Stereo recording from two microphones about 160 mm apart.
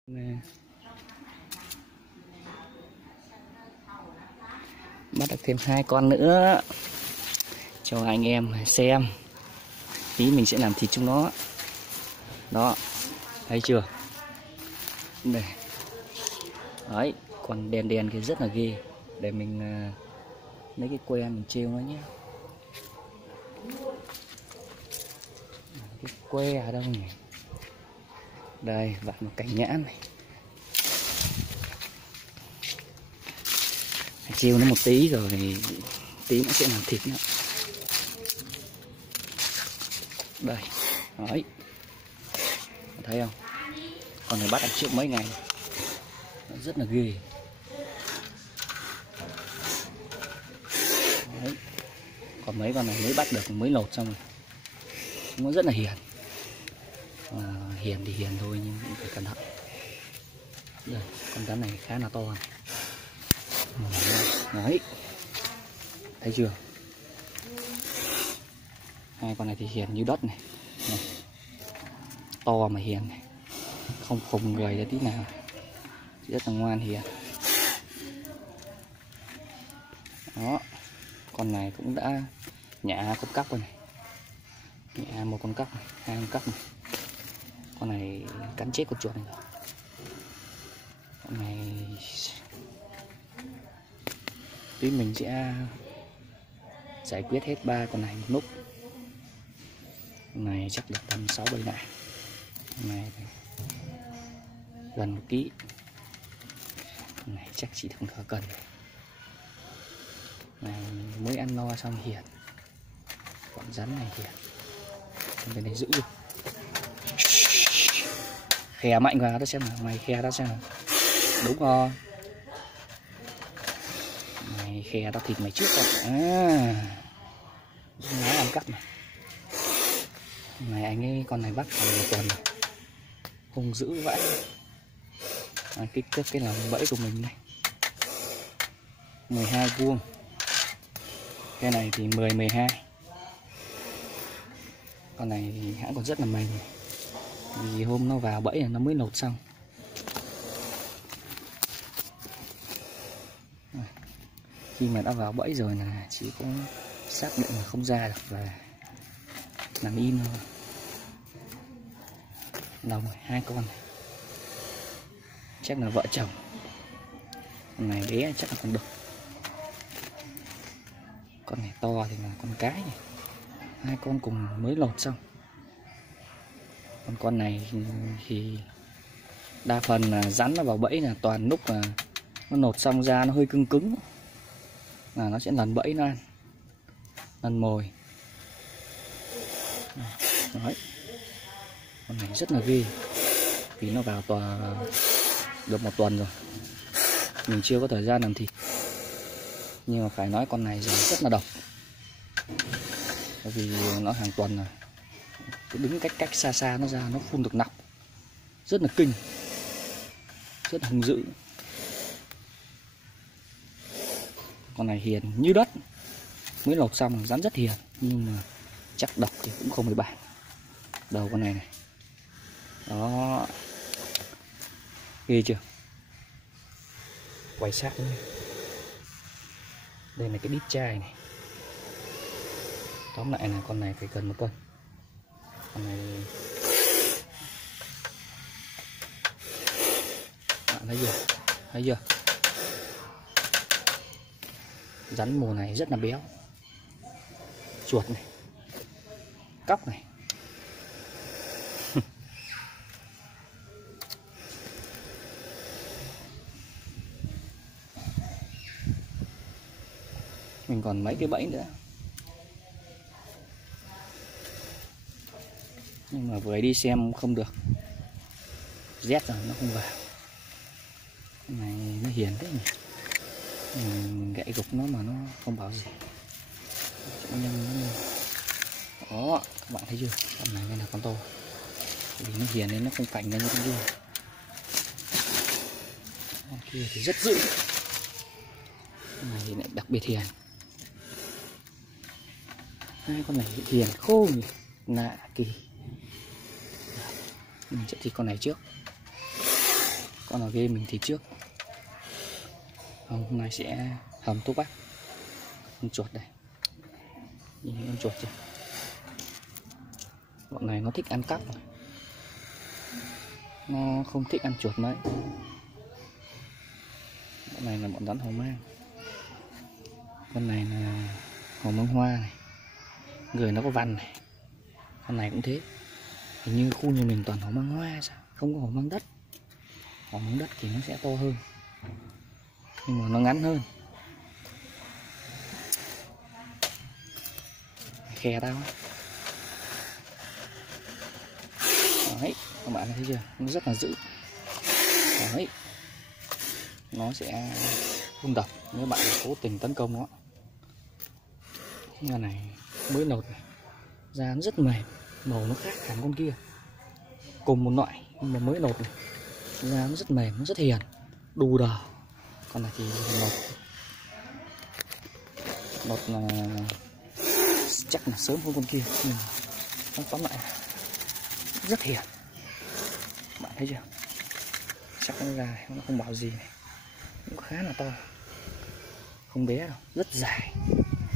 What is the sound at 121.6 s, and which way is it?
Speech, centre (ahead or behind).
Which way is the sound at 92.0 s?
Centre (ahead or behind).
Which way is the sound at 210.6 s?
Centre (ahead or behind).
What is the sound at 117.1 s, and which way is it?
Music, 5° right (ahead or behind).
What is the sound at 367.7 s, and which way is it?
Speech, 20° left (ahead or behind).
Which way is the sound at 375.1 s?
5° left (ahead or behind).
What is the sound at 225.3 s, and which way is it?
Speech, 10° right (ahead or behind).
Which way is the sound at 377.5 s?
10° left (ahead or behind).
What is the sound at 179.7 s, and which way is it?
Speech, 5° right (ahead or behind).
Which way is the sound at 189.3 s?
10° left (ahead or behind).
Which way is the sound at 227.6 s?
10° left (ahead or behind).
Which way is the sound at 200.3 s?
Centre (ahead or behind).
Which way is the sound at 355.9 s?
5° left (ahead or behind).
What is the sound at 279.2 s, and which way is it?
Speech, 20° right (ahead or behind).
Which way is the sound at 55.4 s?
Centre (ahead or behind).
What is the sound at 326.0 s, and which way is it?
Snake, 40° right (ahead or behind).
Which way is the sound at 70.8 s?
Centre (ahead or behind).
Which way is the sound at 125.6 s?
20° right (ahead or behind).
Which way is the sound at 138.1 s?
20° left (ahead or behind).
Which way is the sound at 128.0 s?
10° right (ahead or behind).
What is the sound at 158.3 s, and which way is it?
Speech, 35° right (ahead or behind).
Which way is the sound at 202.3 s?
10° right (ahead or behind).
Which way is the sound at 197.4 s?
10° right (ahead or behind).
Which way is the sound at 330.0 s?
40° right (ahead or behind).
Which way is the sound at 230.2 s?
10° left (ahead or behind).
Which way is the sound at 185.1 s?
10° right (ahead or behind).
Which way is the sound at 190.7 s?
5° left (ahead or behind).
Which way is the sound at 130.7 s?
Centre (ahead or behind).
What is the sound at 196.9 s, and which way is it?
Gasp, 10° left (ahead or behind).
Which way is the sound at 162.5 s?
20° right (ahead or behind).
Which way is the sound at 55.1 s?
Centre (ahead or behind).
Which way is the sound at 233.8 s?
10° left (ahead or behind).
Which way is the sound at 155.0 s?
25° right (ahead or behind).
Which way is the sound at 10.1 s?
10° right (ahead or behind).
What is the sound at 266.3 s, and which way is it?
Speech, 5° right (ahead or behind).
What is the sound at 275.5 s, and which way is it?
Speech, 30° right (ahead or behind).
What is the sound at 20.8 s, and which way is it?
Speech, 15° left (ahead or behind).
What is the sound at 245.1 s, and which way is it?
Speech, centre (ahead or behind).